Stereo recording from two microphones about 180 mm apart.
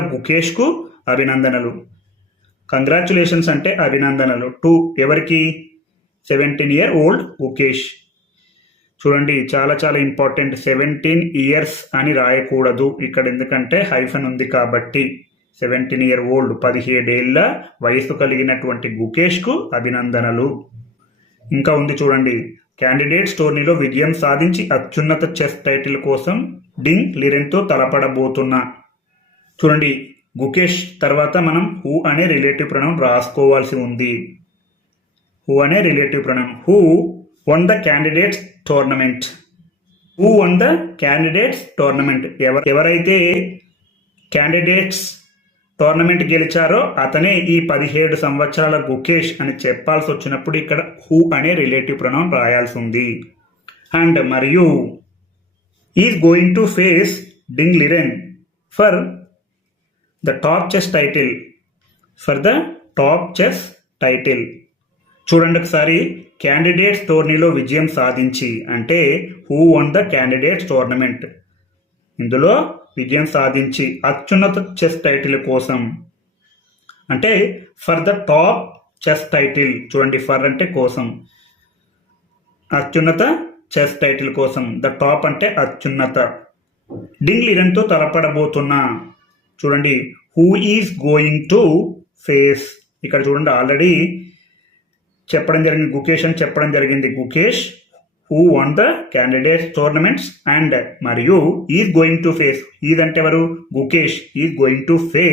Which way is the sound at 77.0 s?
30° left (ahead or behind).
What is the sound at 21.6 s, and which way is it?
A man's voice, 35° left (ahead or behind).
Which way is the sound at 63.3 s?
35° left (ahead or behind).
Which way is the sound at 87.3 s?
35° left (ahead or behind).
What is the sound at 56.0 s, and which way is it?
Speech, 30° left (ahead or behind).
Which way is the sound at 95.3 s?
30° left (ahead or behind).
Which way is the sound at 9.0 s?
40° left (ahead or behind).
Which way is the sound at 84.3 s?
35° left (ahead or behind).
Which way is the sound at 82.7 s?
35° left (ahead or behind).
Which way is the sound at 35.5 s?
35° left (ahead or behind).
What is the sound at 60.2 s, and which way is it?
A man's voice, 30° left (ahead or behind).